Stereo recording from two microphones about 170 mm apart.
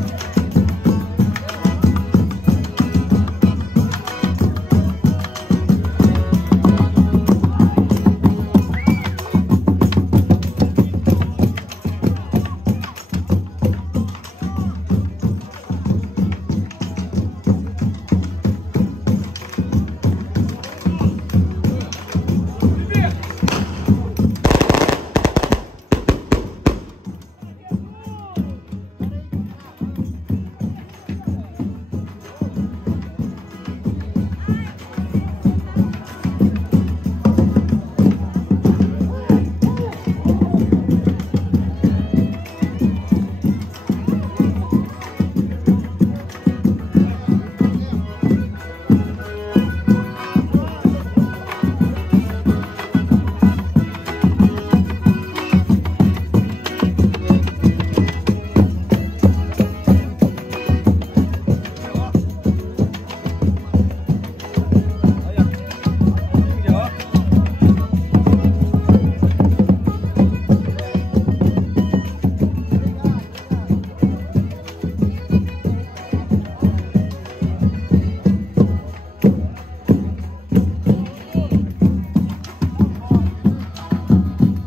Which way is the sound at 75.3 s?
60° right (ahead or behind).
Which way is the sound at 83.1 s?
10° right (ahead or behind).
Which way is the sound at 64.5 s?
40° right (ahead or behind).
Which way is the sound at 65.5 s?
60° right (ahead or behind).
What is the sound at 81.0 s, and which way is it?
Music, 60° right (ahead or behind).